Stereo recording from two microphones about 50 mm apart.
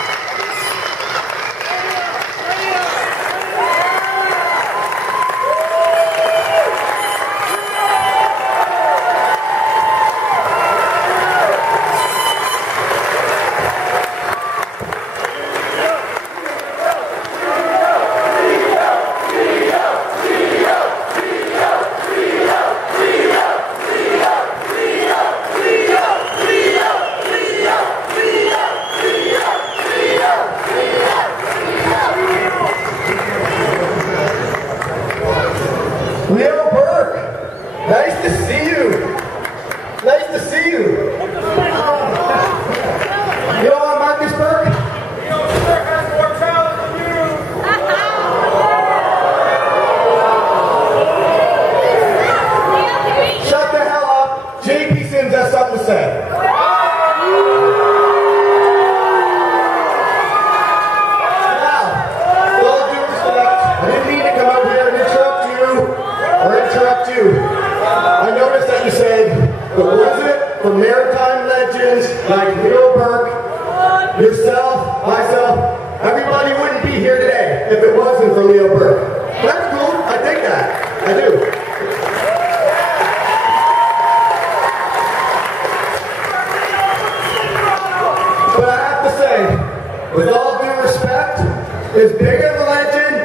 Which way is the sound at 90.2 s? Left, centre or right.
Right.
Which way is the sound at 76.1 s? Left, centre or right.
Right.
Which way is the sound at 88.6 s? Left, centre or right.
Centre.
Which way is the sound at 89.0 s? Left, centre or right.
Right.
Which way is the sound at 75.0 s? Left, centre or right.
Right.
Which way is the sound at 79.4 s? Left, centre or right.
Right.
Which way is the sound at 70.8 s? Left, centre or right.
Right.